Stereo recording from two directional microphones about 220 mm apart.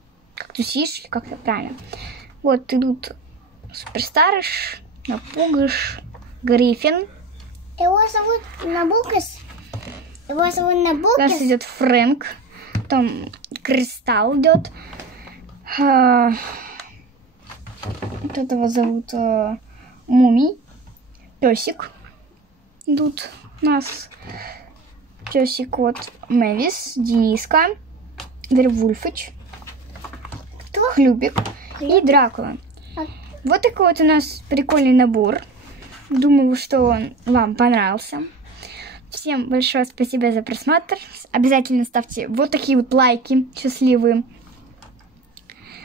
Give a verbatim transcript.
Кактусиш, как-то правильно. Вот идут Суперстарыш, Напугыш, Гриффин. Его зовут Набукас. Его зовут Набукас. У нас идет Фрэнк. Потом Кристалл идет. А, вот этого зовут а, Мумий. Песик. Идут у нас. Песик вот Мэвис, Дениска, Вервульфыч, Кто? Хлюпик Хлюпик и Дракула. А... Вот такой вот у нас прикольный набор. Думаю, что он вам понравился. Всем большое спасибо за просмотр. Обязательно ставьте вот такие вот лайки счастливые.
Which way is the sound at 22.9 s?
50° right (ahead or behind).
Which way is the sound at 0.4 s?
45° right (ahead or behind).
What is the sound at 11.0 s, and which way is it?
Speech, 45° right (ahead or behind).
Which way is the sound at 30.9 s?
40° right (ahead or behind).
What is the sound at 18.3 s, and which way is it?
Speech, 35° right (ahead or behind).